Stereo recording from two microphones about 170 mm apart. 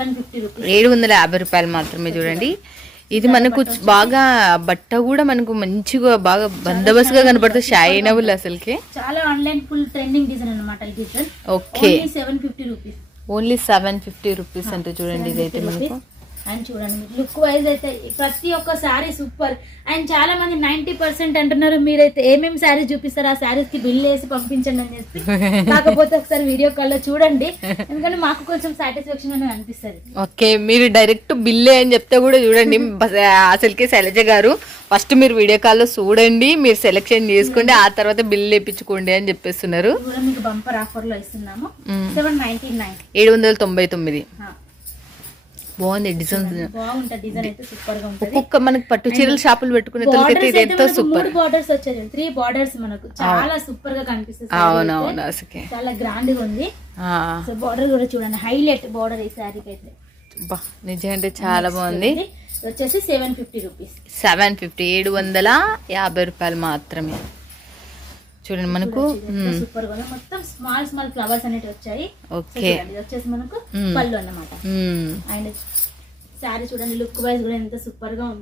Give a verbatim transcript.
ఏడు వందల యాభై రూపాయలు మాత్రమే. చూడండి ఇది మనకు బాగా బట్ట కూడా మనకు మంచిగా బాగా బందోబస్తుగా కనబడుతుంది. షైనబుల్ అసలుకి చాలా ఆన్లైన్ ఫుల్ ట్రెండింగ్ డిజైన్ అన్నమాట ఇది. Okay seven fifty rupees only seven fifty rupees అంటే చూడండి ఇదైతే మనకు. అండ్ చూడండి లుక్ వైజ్ అయితే ప్రతి ఒక్క శారీ సూపర్. అండ్ చాలా మంది నైన్టీ పర్సెంట్ అంటున్నారు మీరైతే ఏమేమి శారీస్ చూపిస్తారు ఆ శారీస్ కి బిల్ వేసి పంపించండి అని చెప్పి. కాకపోతే ఒకసారి వీడియో కాల్ లో చూడండి ఎందుకంటే మాకు కొంచెం సాటిస్ఫాక్షన్ అని అనిపిస్తుంది. ఓకే మీరు డైరెక్ట్ బిల్లే అని చెప్తే కూడా చూడండి అసలుకే శైలజ గారు ఫస్ట్ మీరు వీడియో కాల్ లో చూడండి మీరు సెలెక్షన్ చేసుకోండి ఆ తర్వాత బిల్ వేయించుకోండి అని చెప్పేస్తున్నారు. మీకు బంపర్ ఆఫర్ లో ఇస్తున్నాము సెవెన్ నైన్టీ నైన్ ఏడు వందల తొంభై తొమ్మిది. బాగుంది డిజైన్ బాగుంటది. డిజైన్ అయితే సూపర్ గా ఉంటది. ఒక్కొక్క మనకి పట్టు చీరల షాపులు పెట్టుకునే తలకైతే ఇది ఎంతో సూపర్. మూడు బోర్డర్స్ వచ్చాయి త్రీ బోర్డర్స్ మనకు చాలా సూపర్ గా కనిపిస్తుంది. అవును అవును అసకే చాలా గ్రాండ్ గా ఉంది. ఆ సో బోర్డర్ కూడా చూడండి హైలైట్ బోర్డర్ ఈ సారీకి అయితే బా నిజంగా చాలా బాగుంది. వచ్చేసి seven fifty rupees seven fifty ఏడు వందల యాభై రూపాయలు మాత్రమే. చూడండి మనకు సూపర్ గా మొత్తం స్మాల్ స్మాల్ ఫ్లవర్స్ అనేవి వచ్చాయి. ఓకే ఇది వచ్చేసి మనకు పళ్ళు అన్నమాట. అండ్ సారీ చూడండి లుక్ వైజ్ కూడా ఎంత సూపర్ గా ఉంది.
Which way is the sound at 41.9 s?
Centre (ahead or behind).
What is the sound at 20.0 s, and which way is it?
A woman's voice, 30° left (ahead or behind).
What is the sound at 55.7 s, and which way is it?
A woman's voice, 25° left (ahead or behind).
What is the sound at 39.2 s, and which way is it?
Speech, centre (ahead or behind).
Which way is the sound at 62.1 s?
20° left (ahead or behind).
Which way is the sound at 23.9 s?
20° left (ahead or behind).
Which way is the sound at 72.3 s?
5° right (ahead or behind).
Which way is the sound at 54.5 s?
Centre (ahead or behind).